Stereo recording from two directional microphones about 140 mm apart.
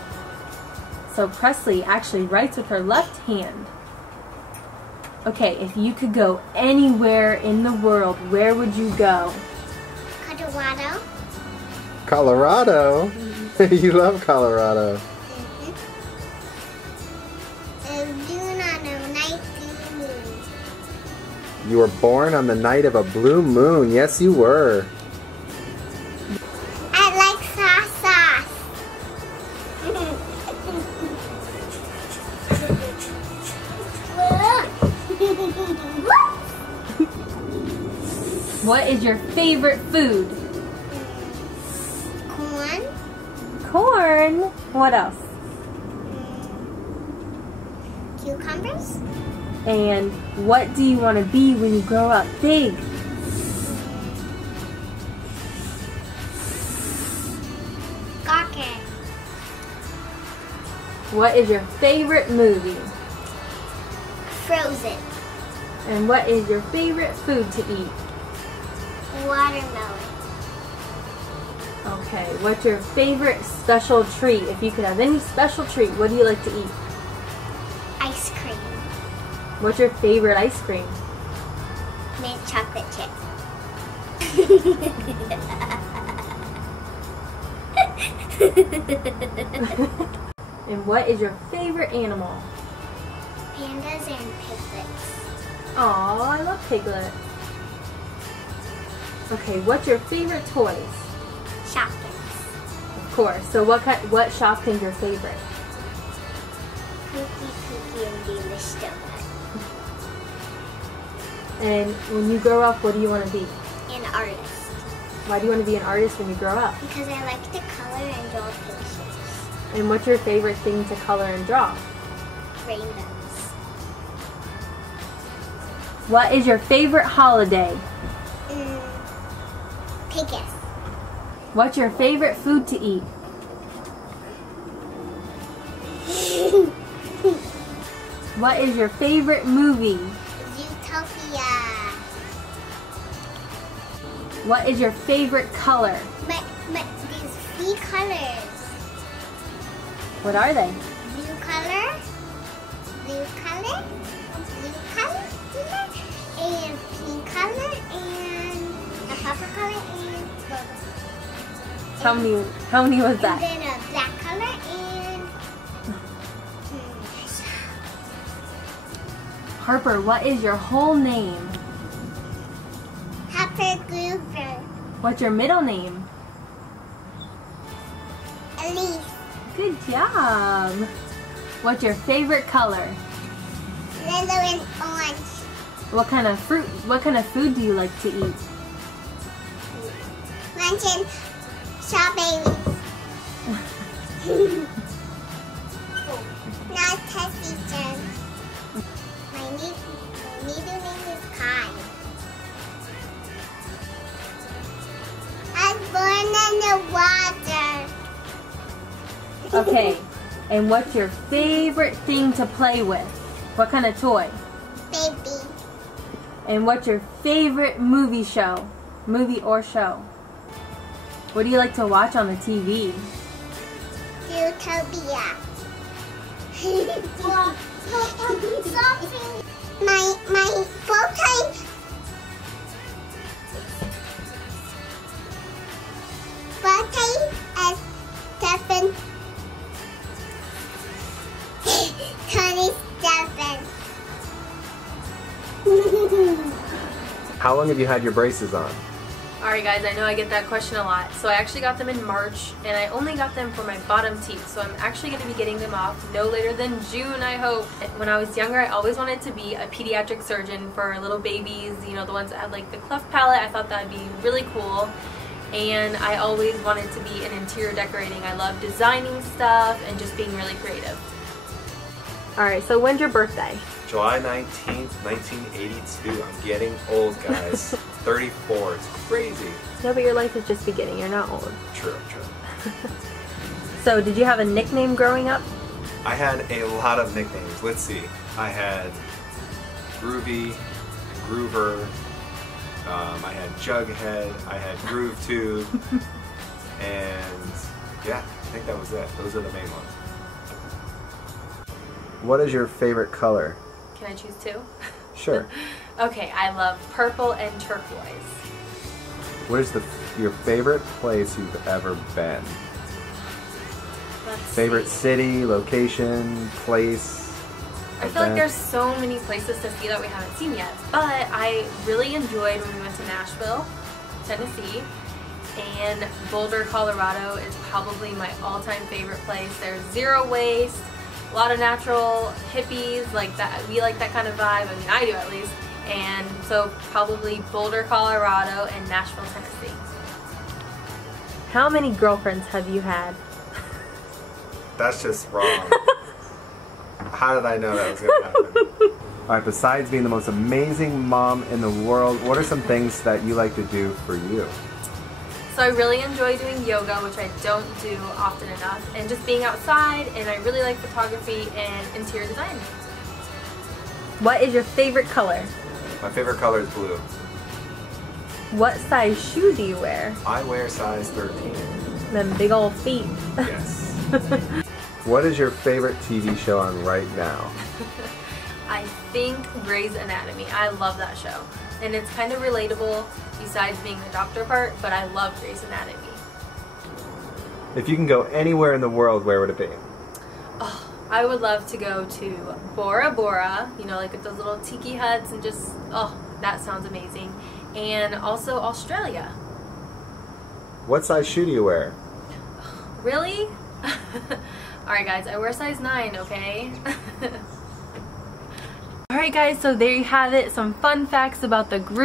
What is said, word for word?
So Presley actually writes with her left hand. Okay, if you could go anywhere in the world, where would you go? Colorado. Colorado? Mm-hmm. You love Colorado. Mm-hmm. You were born on the night of a blue moon. Yes, you were. I like sauce sauce. What is your favorite food? Corn. Corn? What else? Cucumbers. And what do you want to be when you grow up big? Gawker. What is your favorite movie? Frozen. And what is your favorite food to eat? Watermelon. Okay, what's your favorite special treat? If you could have any special treat, what do you like to eat? Ice cream. What's your favorite ice cream? Mint chocolate chip. And what is your favorite animal? Pandas and piglets. Aw, I love piglets. Okay, what's your favorite toys? Shopkins. Of course. So what kind, what Shopkins your favorite? Cookie, Cookie, and Delish Donut. And when you grow up, what do you want to be? An artist. Why do you want to be an artist when you grow up? Because I like to color and draw pictures. And what's your favorite thing to color and draw? Rainbows. What is your favorite holiday? Mm, Pickus. What's your favorite food to eat? What is your favorite movie? Zootopia. What is your favorite color? But, but there's three colors. What are they? Blue color, blue color, blue color, and pink color, and a purple color, and purple. How many? How many was that? And then a black color and. Harper, what is your whole name? Harper Gruber. What's your middle name? Elise. Good job. What's your favorite color? Yellow and orange. What kind of fruit? What kind of food do you like to eat? Lunch and strawberries. Not test teacher. My middle name is Kai. I was born in the water. Okay, and what's your favorite thing to play with? What kind of toy? Baby. And what's your favorite movie show? Movie or show? What do you like to watch on the T V? Zootopia. my my boyfriend. Birthday is seven twenty-seven. How long have you had your braces on? Alright guys, I know I get that question a lot. So I actually got them in March, and I only got them for my bottom teeth. So I'm actually going to be getting them off no later than June, I hope. When I was younger, I always wanted to be a pediatric surgeon for little babies, you know, the ones that had like the cleft palate. I thought that would be really cool. And I always wanted to be in interior decorating. I love designing stuff and just being really creative. Alright, so when's your birthday? July nineteenth, nineteen eighty-two. I'm getting old, guys. thirty-four. It's crazy. No, but your life is just beginning. You're not old. True, true. So, did you have a nickname growing up? I had a lot of nicknames. Let's see. I had Groovy, Groover, um, I had Jughead, I had Groove Tube, and yeah, I think that was it. Those are the main ones. What is your favorite color? Can I choose two? Sure. Okay, I love purple and turquoise. What is the your favorite place you've ever been? Let's favorite see. City, location, place? I event? feel like there's so many places to see that we haven't seen yet, but I really enjoyed when we went to Nashville, Tennessee, and Boulder, Colorado is probably my all-time favorite place. There's zero waste. A lot of natural hippies, like that. We like that kind of vibe. I mean, I do at least. And so probably Boulder, Colorado, and Nashville, Tennessee. How many girlfriends have you had? That's just wrong. How did I know that was going to happen? Alright, besides being the most amazing mom in the world, what are some things that you like to do for you? So I really enjoy doing yoga, which I don't do often enough, and just being outside, and I really like photography and interior design. What is your favorite color? My favorite color is blue. What size shoe do you wear? I wear size thirteen. Them big old feet. Yes. What is your favorite T V show on right now? I think Grey's Anatomy. I love that show. And it's kind of relatable besides being the doctor part, but I love Grey's Anatomy. If you can go anywhere in the world, where would it be? Oh, I would love to go to Bora Bora, you know, like with those little tiki huts and just, oh, that sounds amazing. And also Australia. What size shoe do you wear? Really? Alright guys, I wear size nine, okay? Alright guys, so there you have it, some fun facts about the group.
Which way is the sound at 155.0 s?
Centre (ahead or behind).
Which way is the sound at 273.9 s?
Centre (ahead or behind).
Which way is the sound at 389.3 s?
5° left (ahead or behind).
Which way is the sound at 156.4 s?
Centre (ahead or behind).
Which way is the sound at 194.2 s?
Centre (ahead or behind).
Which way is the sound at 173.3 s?
Centre (ahead or behind).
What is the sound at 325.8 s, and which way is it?
Speech, centre (ahead or behind).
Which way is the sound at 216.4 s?
25° right (ahead or behind).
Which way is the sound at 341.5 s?
5° left (ahead or behind).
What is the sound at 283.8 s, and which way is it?
Speech, centre (ahead or behind).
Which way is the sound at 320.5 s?
Centre (ahead or behind).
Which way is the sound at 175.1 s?
25° right (ahead or behind).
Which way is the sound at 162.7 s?
20° right (ahead or behind).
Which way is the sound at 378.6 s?
Centre (ahead or behind).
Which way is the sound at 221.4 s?
25° right (ahead or behind).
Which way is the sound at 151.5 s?
Centre (ahead or behind).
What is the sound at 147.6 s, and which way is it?
A child's voice, centre (ahead or behind).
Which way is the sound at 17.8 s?
Centre (ahead or behind).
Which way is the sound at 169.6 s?
25° right (ahead or behind).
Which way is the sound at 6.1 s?
30° right (ahead or behind).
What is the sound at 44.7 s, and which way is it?
A woman's voice, 20° right (ahead or behind).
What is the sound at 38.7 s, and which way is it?
A woman's voice, 30° right (ahead or behind).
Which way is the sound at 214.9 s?
Centre (ahead or behind).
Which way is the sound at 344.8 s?
Centre (ahead or behind).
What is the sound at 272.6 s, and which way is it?
A woman's voice, 10° left (ahead or behind).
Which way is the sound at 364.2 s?
Centre (ahead or behind).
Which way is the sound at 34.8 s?
Centre (ahead or behind).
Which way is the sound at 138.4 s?
25° right (ahead or behind).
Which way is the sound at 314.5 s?
Centre (ahead or behind).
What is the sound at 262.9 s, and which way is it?
A woman's voice, centre (ahead or behind).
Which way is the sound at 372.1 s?
Centre (ahead or behind).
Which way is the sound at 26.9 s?
Centre (ahead or behind).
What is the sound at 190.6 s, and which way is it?
A child's voice, centre (ahead or behind).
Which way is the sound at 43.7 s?
15° right (ahead or behind).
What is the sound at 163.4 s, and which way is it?
Music, centre (ahead or behind).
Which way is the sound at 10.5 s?
Centre (ahead or behind).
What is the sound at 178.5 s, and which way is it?
Music, centre (ahead or behind).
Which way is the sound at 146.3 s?
Centre (ahead or behind).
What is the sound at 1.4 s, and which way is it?
A woman's voice, 30° right (ahead or behind).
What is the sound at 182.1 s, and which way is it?
A woman's voice, 25° right (ahead or behind).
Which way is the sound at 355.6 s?
Centre (ahead or behind).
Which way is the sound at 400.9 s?
Centre (ahead or behind).